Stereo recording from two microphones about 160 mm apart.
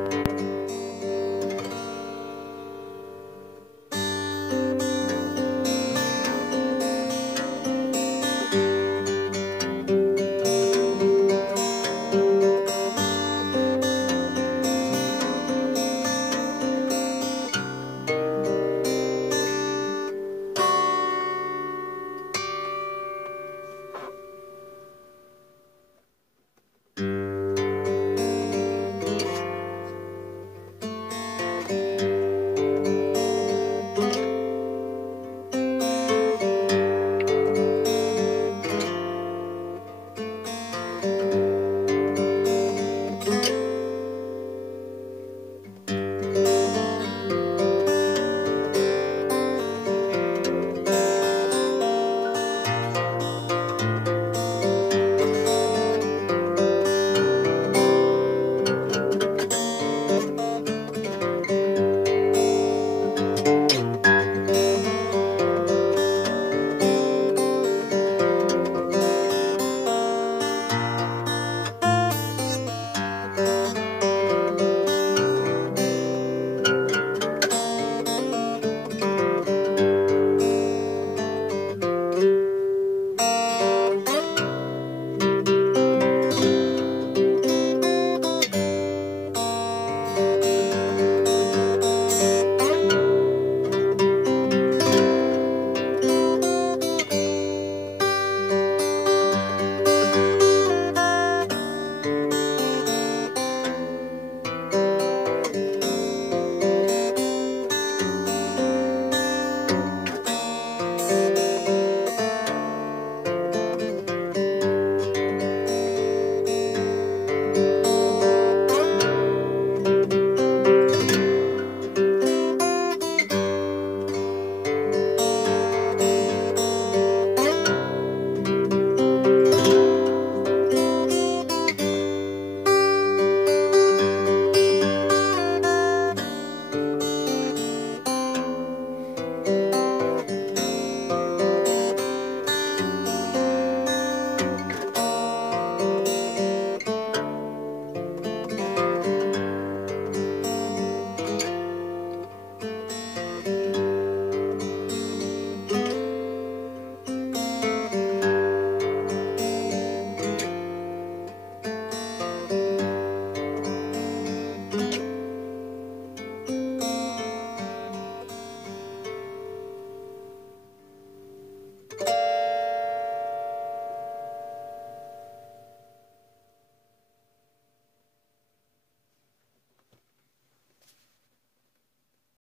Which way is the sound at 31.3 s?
25° right (ahead or behind).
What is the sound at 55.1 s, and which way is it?
Music, 20° right (ahead or behind).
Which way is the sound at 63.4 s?
20° right (ahead or behind).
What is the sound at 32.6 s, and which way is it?
Music, 15° right (ahead or behind).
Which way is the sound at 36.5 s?
25° right (ahead or behind).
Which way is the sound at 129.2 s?
20° right (ahead or behind).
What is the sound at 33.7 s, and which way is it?
Music, 25° right (ahead or behind).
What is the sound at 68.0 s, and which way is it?
Music, 20° right (ahead or behind).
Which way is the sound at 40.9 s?
20° right (ahead or behind).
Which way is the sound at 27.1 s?
20° right (ahead or behind).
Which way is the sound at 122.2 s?
15° right (ahead or behind).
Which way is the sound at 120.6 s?
25° right (ahead or behind).